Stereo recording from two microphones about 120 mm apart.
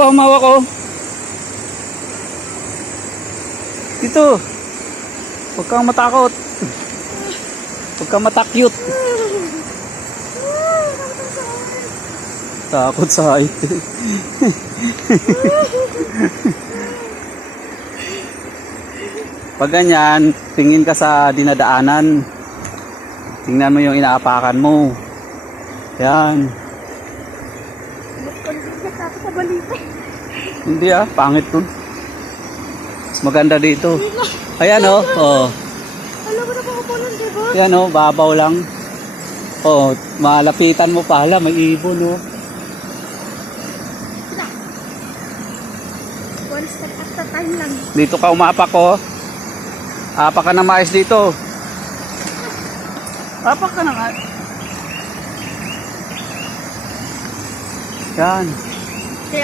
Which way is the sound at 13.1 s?
25° left (ahead or behind).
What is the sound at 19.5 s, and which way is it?
Speech, 25° left (ahead or behind).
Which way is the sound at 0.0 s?
70° left (ahead or behind).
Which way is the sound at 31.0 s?
20° left (ahead or behind).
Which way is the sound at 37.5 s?
45° left (ahead or behind).